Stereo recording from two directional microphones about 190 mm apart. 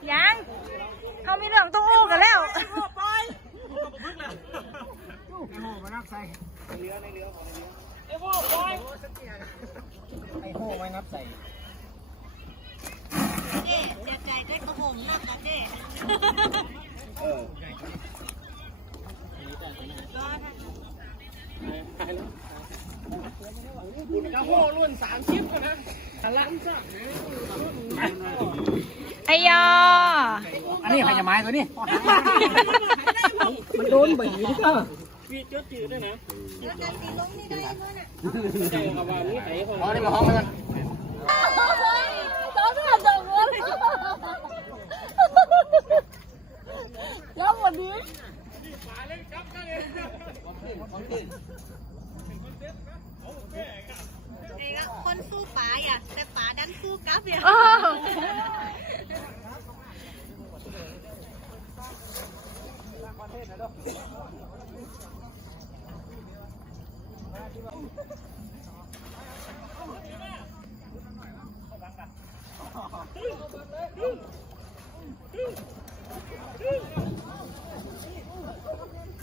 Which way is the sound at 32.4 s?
Centre (ahead or behind).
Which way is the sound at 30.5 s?
55° right (ahead or behind).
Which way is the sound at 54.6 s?
40° right (ahead or behind).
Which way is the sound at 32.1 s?
15° left (ahead or behind).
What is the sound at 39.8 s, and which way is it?
Speech, centre (ahead or behind).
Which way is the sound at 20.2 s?
35° right (ahead or behind).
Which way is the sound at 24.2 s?
55° right (ahead or behind).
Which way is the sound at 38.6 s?
55° right (ahead or behind).